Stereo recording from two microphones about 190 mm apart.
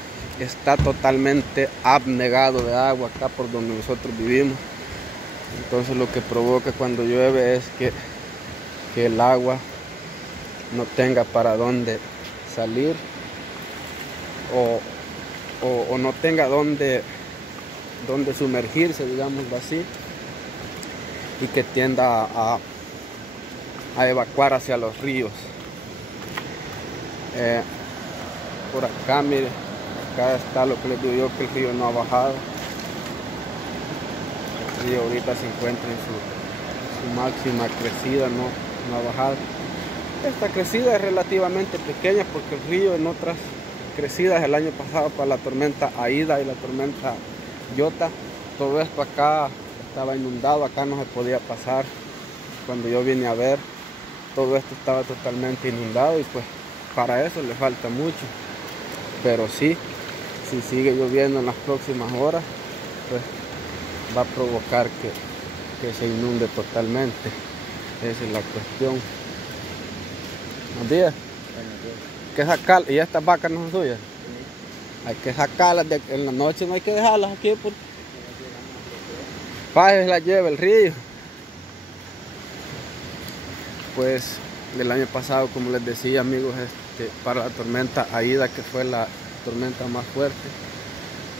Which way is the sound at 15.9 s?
15° left (ahead or behind).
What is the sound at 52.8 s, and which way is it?
Speech, 15° left (ahead or behind).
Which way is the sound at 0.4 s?
Centre (ahead or behind).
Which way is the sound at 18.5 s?
15° left (ahead or behind).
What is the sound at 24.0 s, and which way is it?
Speech, 15° left (ahead or behind).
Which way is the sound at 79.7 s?
5° left (ahead or behind).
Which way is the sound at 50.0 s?
20° left (ahead or behind).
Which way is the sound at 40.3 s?
15° left (ahead or behind).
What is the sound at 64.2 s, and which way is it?
Speech, 15° right (ahead or behind).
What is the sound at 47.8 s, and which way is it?
Speech, 20° left (ahead or behind).